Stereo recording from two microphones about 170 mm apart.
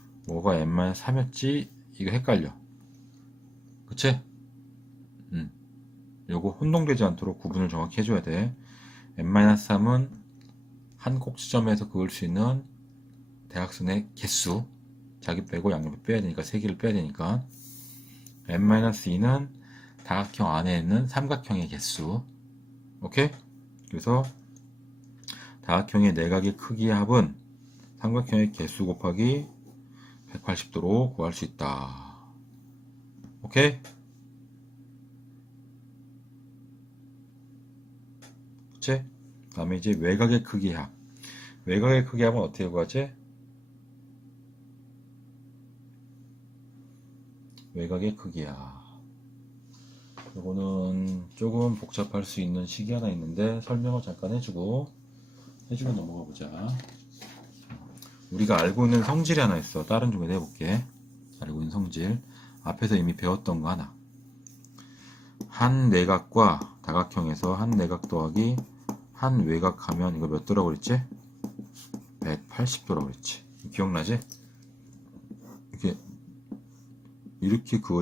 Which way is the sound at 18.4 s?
5° left (ahead or behind).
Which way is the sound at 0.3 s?
10° left (ahead or behind).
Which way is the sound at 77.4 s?
15° left (ahead or behind).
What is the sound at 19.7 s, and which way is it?
Speech, 5° left (ahead or behind).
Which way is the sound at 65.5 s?
20° left (ahead or behind).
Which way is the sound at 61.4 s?
25° left (ahead or behind).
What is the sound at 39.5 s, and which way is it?
Speech, 5° left (ahead or behind).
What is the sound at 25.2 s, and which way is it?
Speech, 10° left (ahead or behind).